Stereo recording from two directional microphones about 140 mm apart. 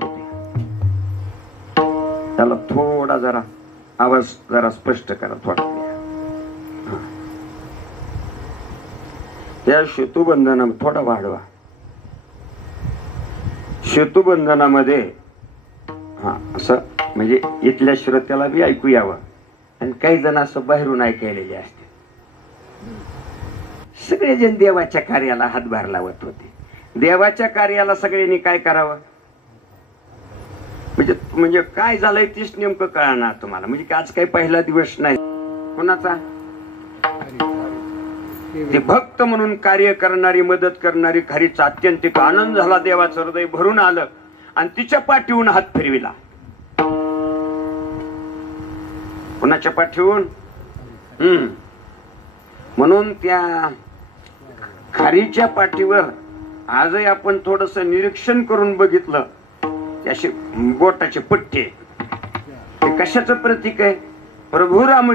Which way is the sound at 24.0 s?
25° left (ahead or behind).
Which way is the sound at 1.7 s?
25° left (ahead or behind).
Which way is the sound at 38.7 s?
20° left (ahead or behind).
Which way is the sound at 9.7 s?
25° left (ahead or behind).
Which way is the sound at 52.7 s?
25° left (ahead or behind).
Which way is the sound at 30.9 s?
25° left (ahead or behind).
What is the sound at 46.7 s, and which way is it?
Music, 20° left (ahead or behind).